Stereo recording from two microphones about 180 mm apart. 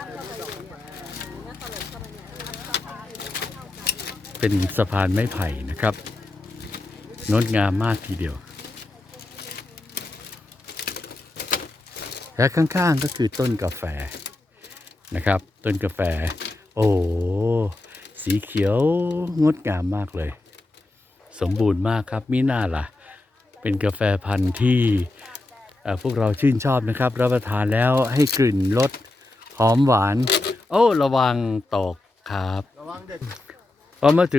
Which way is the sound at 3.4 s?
65° left (ahead or behind).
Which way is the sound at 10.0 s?
75° left (ahead or behind).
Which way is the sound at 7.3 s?
5° right (ahead or behind).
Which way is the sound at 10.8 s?
60° left (ahead or behind).